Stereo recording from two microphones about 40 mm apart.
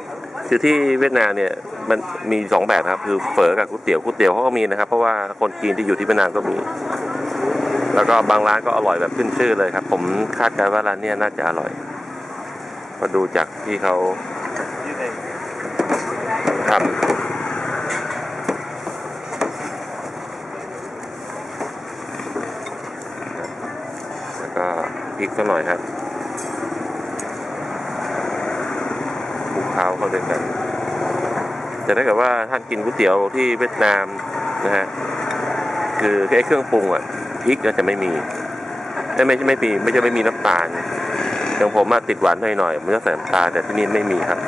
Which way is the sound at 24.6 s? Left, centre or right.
Centre.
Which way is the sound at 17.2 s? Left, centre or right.
Centre.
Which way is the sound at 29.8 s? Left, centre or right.
Centre.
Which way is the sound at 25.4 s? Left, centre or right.
Centre.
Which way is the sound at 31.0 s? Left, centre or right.
Centre.